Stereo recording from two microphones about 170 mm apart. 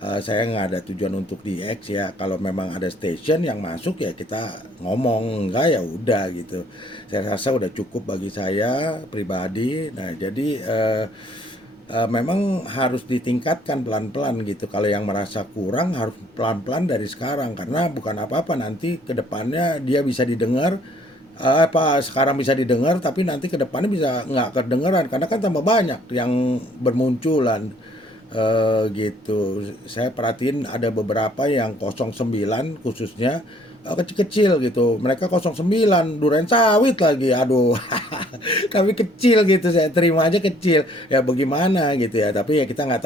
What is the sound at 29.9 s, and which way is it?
Speech, 30° left (ahead or behind).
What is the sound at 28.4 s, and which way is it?
Mantra, 30° left (ahead or behind).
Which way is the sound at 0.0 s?
30° left (ahead or behind).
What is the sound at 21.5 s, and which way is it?
Speech, 30° left (ahead or behind).